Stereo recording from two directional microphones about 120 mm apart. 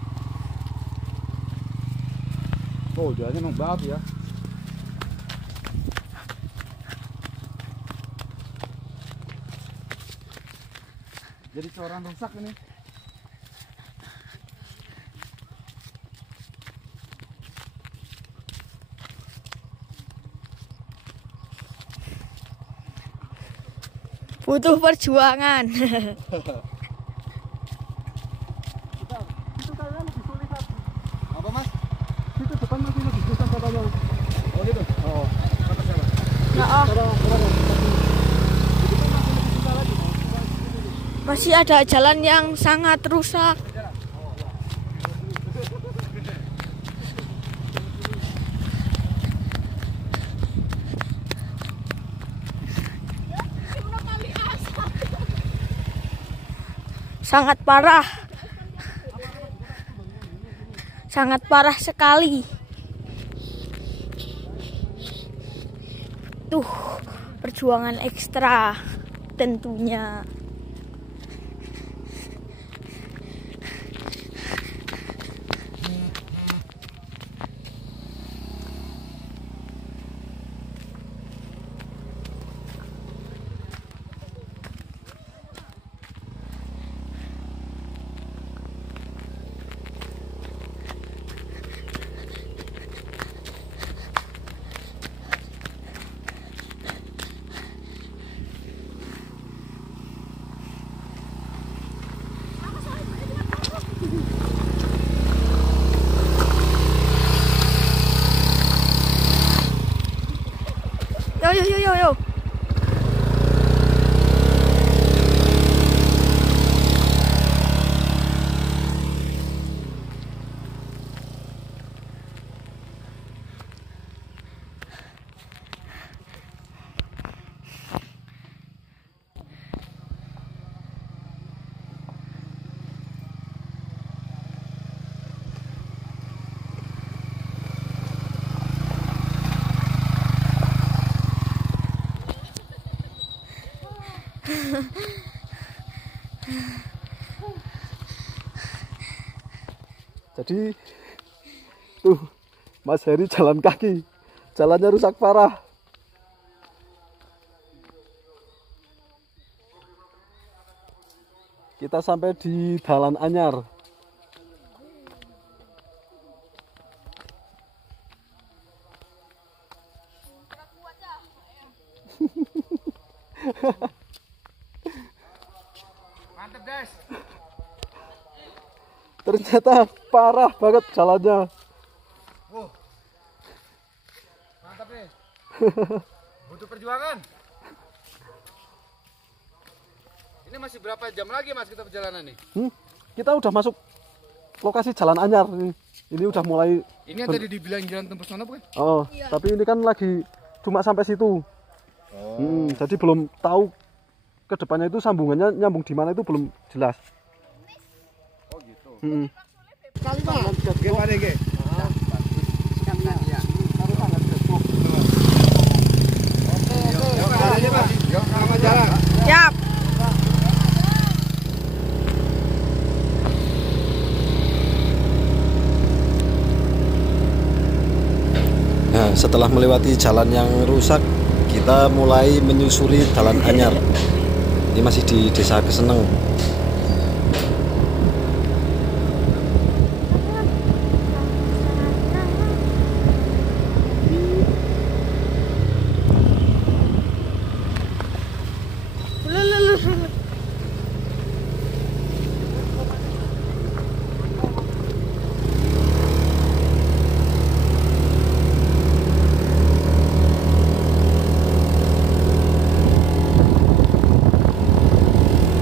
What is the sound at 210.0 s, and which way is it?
Speech, 25° right (ahead or behind).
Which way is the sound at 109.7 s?
45° right (ahead or behind).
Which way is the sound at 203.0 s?
25° left (ahead or behind).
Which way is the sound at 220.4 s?
10° right (ahead or behind).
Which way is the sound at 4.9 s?
5° right (ahead or behind).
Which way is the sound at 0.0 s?
15° right (ahead or behind).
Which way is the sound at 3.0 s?
50° left (ahead or behind).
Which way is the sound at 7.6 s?
15° right (ahead or behind).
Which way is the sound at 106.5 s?
Centre (ahead or behind).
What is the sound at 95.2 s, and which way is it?
Walk, 10° right (ahead or behind).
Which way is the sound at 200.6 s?
20° left (ahead or behind).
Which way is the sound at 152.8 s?
15° right (ahead or behind).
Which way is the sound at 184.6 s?
10° left (ahead or behind).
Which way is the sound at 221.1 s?
Centre (ahead or behind).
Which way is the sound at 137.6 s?
5° right (ahead or behind).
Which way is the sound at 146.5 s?
25° right (ahead or behind).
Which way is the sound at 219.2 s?
10° right (ahead or behind).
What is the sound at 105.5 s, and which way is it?
Vehicle, 25° left (ahead or behind).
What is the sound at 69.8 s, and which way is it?
A woman's voice, 25° right (ahead or behind).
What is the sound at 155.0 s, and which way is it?
Speech, 20° right (ahead or behind).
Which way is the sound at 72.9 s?
15° right (ahead or behind).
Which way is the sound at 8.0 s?
5° right (ahead or behind).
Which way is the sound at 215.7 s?
80° left.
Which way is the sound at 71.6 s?
25° right (ahead or behind).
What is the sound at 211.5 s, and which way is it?
Vehicle, centre (ahead or behind).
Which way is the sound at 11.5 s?
30° right (ahead or behind).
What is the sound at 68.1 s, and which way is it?
A woman's voice, 20° right (ahead or behind).